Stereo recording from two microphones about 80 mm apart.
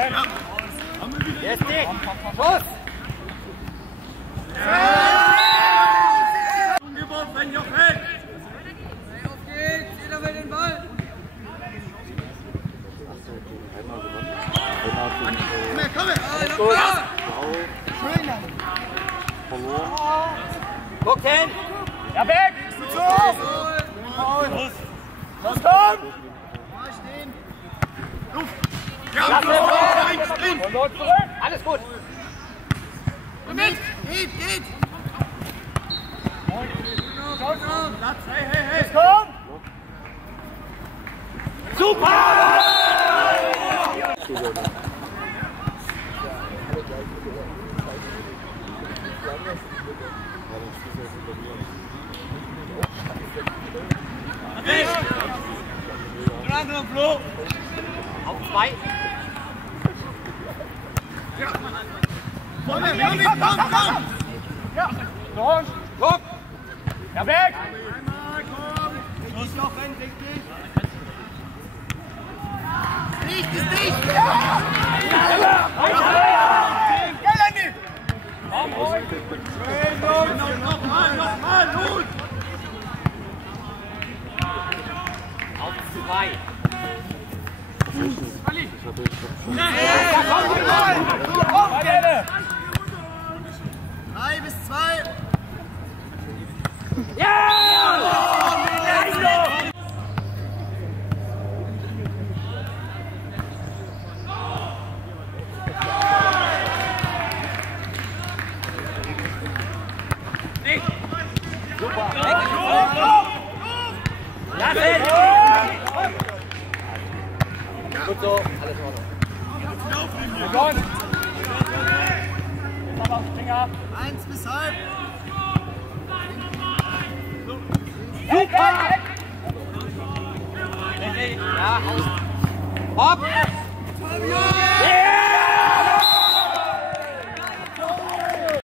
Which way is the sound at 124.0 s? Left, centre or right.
Centre.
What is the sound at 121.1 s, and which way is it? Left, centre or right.
Run, right.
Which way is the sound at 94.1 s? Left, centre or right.
Centre.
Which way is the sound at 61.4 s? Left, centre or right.
Centre.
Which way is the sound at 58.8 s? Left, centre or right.
Right.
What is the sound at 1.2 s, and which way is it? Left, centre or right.
Basketball bounce, right.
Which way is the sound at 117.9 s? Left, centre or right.
Right.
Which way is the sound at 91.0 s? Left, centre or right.
Left.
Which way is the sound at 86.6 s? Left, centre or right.
Centre.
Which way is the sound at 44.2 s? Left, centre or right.
Right.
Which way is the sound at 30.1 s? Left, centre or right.
Centre.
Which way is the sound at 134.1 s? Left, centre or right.
Right.